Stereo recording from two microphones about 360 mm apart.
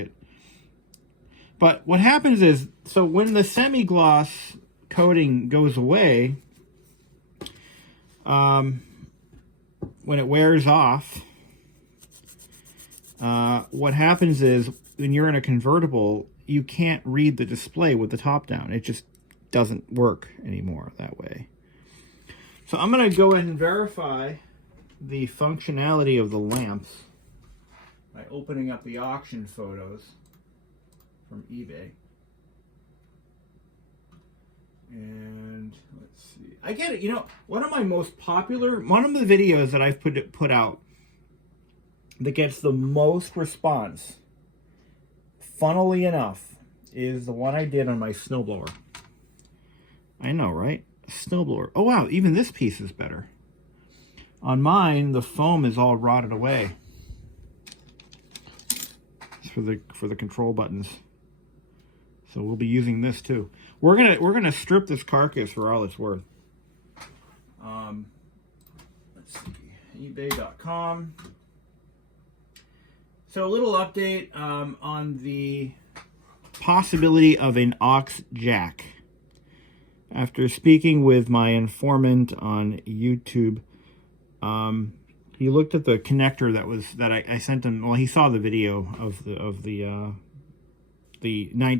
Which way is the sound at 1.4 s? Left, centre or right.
Right.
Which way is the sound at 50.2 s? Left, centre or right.
Right.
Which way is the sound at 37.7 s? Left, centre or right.
Right.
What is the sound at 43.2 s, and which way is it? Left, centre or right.
Speech, centre.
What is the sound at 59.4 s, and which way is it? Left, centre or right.
Speech, right.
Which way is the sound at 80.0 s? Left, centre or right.
Right.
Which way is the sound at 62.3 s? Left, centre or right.
Right.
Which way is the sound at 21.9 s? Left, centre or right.
Centre.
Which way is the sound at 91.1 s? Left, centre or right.
Right.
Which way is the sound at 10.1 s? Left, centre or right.
Right.